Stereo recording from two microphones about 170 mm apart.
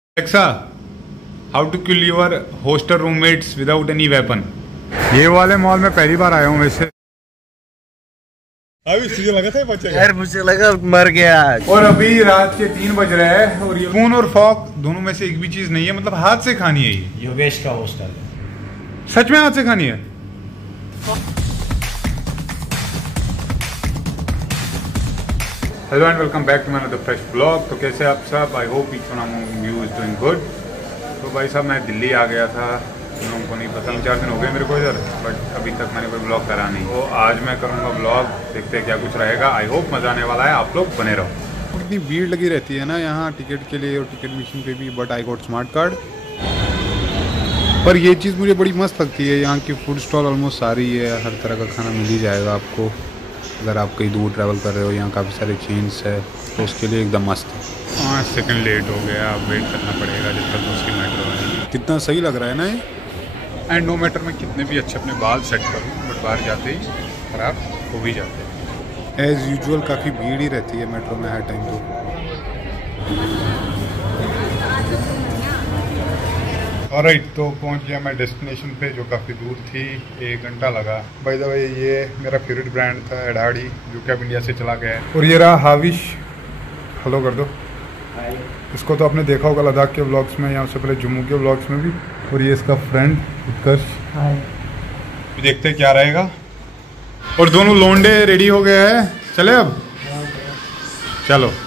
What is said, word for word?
Alexa, how to kill your hostel roommates without any weapon? ये वाले mall में पहली बार आया हूँ वैसे। अभी मुझे लगा था बच्चा यार, मुझे लगा मर गया। और अभी रात के तीन बज रहे हैं और ये स्पून और फॉक दोनों में से एक भी चीज नहीं है, मतलब हाथ से खानी है। ये योगेश का हॉस्टल है। सच में हाथ से खानी है? Hello and welcome back to my another fresh blog. तो कैसे आप सब? I hope each one among you is doing good. तो भाई साहब मैं दिल्ली आ गया था, तुम लोगों को नहीं पता, तीन चार दिन हो गए मेरे को इधर, बट अभी तक मैंने कोई ब्लॉग करा नहीं। तो आज मैं करूँगा ब्लॉग, देखते हैं क्या कुछ रहेगा। आई होप मज़ा आने वाला है, आप लोग बने रहो। इतनी भीड़ लगी रहती है ना यहाँ टिकट के लिए और टिकट मशीन पे भी, but I got smart card. पर ये चीज़ मुझे बड़ी मस्त लगती है, यहाँ की फूड स्टॉल ऑलमोस्ट सारी है, हर तरह का खाना मिल ही जाएगा आपको। अगर आप कहीं दूर ट्रैवल कर रहे हो, यहाँ काफ़ी सारे चेन्स है, तो उसके लिए एकदम मस्त है। पाँच सेकंड लेट हो गया, अब वेट करना पड़ेगा जब तक उसकी मेट्रो आएगी। कितना सही लग रहा है ना ये। एंड नो मैटर मैं कितने भी अच्छे अपने बाल सेट करूँ, बट बाहर जाते ही ख़राब हो भी जाते हैं। एज़ यूजुअल काफ़ी भीड़ ही रहती है मेट्रो में हर टाइम। तो ऑलराइट, तो पहुंच गया मैं डेस्टिनेशन पे जो काफ़ी दूर थी, एक घंटा लगा। बाय द वे ये मेरा फेवरेट ब्रांड था एडाडी, जो कि अब इंडिया से चला गया है। और ये रहा हाविश, हेलो कर दो। हाय। इसको तो आपने देखा होगा लद्दाख के व्लॉग्स में, या उससे पहले जम्मू के व्लॉग्स में भी। और ये इसका फ्रेंड उत्कर्ष। हाय। देखते हैं क्या रहेगा। और दोनों लोंडे रेडी हो गए हैं, चले अब चलो।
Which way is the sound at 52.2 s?
Centre (ahead or behind).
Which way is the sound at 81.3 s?
10° right (ahead or behind).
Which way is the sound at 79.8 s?
5° left (ahead or behind).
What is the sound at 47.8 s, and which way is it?
A man's voice, centre (ahead or behind).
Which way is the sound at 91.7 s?
5° left (ahead or behind).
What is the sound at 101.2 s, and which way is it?
Speech, 5° left (ahead or behind).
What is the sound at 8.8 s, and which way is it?
A man's voice, 40° right (ahead or behind).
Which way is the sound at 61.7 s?
Centre (ahead or behind).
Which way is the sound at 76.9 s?
10° left (ahead or behind).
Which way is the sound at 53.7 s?
Centre (ahead or behind).